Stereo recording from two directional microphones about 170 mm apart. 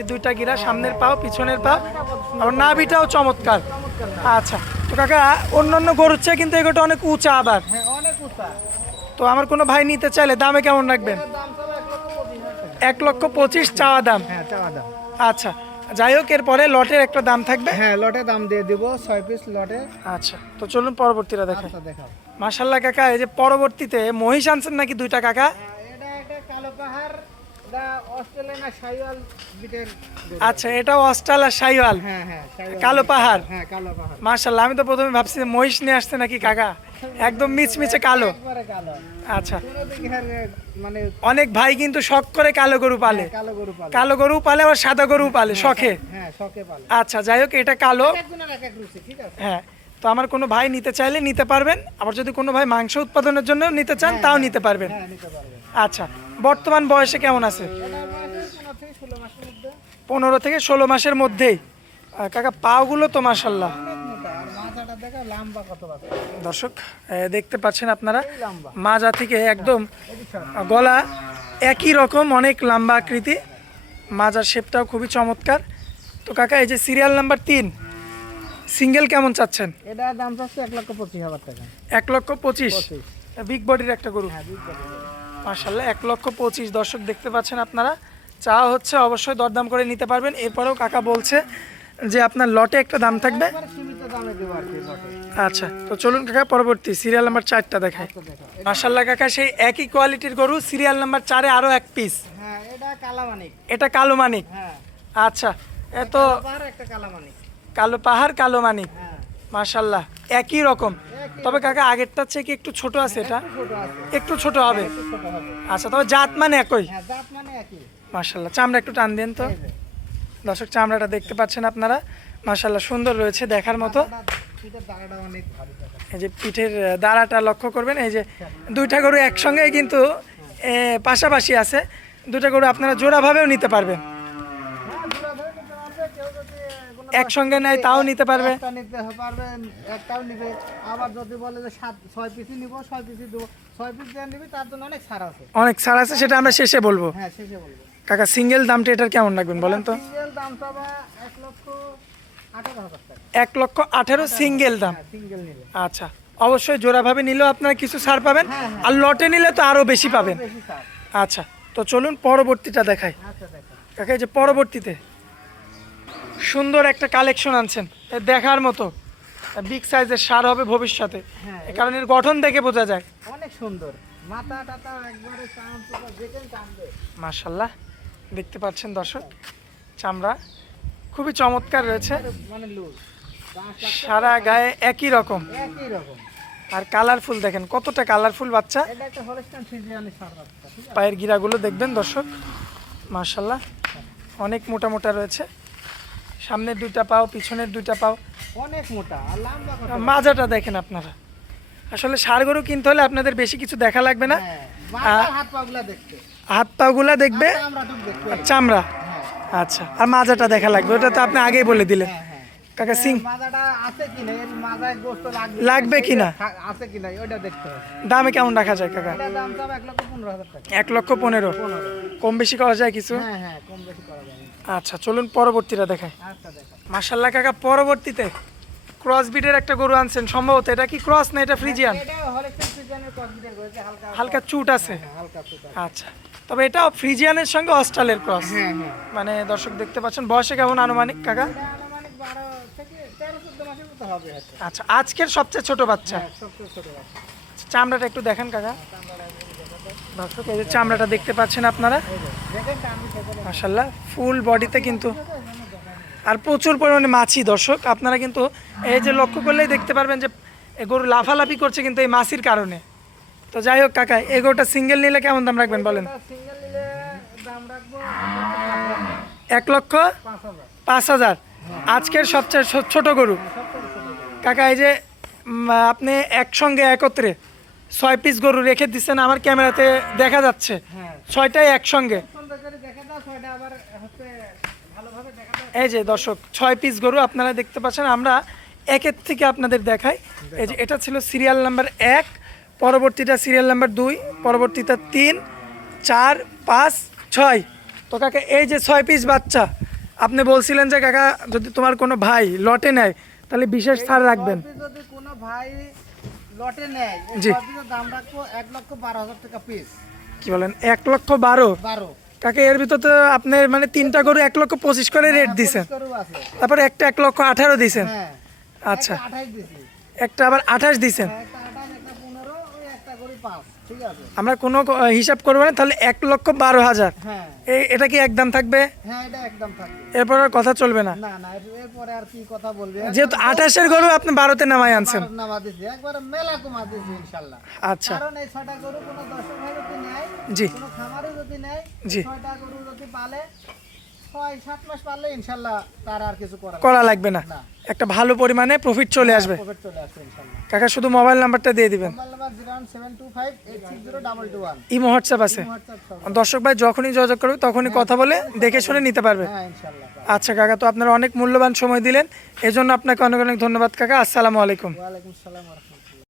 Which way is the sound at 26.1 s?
50° right (ahead or behind).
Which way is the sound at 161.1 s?
10° right (ahead or behind).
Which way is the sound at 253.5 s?
10° right (ahead or behind).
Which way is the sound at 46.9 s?
Centre (ahead or behind).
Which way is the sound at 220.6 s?
5° right (ahead or behind).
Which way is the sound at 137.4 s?
5° right (ahead or behind).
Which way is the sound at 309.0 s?
25° right (ahead or behind).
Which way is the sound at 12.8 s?
10° right (ahead or behind).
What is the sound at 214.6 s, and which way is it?
Speech, 10° right (ahead or behind).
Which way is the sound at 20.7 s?
Centre (ahead or behind).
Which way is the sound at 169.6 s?
10° right (ahead or behind).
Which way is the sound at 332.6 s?
30° right (ahead or behind).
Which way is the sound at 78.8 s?
10° right (ahead or behind).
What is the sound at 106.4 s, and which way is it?
Speech, 55° right (ahead or behind).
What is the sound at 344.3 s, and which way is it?
Speech, 15° right (ahead or behind).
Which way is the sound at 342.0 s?
15° right (ahead or behind).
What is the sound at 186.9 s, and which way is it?
Speech, 15° right (ahead or behind).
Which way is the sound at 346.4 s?
15° right (ahead or behind).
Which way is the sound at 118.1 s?
5° right (ahead or behind).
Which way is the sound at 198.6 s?
35° left (ahead or behind).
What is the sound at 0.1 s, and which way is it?
Speech, 5° left (ahead or behind).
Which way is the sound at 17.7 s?
90° right.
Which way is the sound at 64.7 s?
40° right (ahead or behind).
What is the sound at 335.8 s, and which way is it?
Speech, 35° right (ahead or behind).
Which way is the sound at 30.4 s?
Centre (ahead or behind).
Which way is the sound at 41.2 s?
Centre (ahead or behind).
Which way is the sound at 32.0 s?
70° right (ahead or behind).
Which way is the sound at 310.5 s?
10° right (ahead or behind).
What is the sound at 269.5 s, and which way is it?
Speech, 10° right (ahead or behind).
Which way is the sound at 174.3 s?
5° right (ahead or behind).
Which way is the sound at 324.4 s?
20° right (ahead or behind).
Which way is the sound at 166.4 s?
5° right (ahead or behind).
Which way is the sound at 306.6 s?
15° right (ahead or behind).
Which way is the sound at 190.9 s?
5° right (ahead or behind).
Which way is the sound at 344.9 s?
25° right (ahead or behind).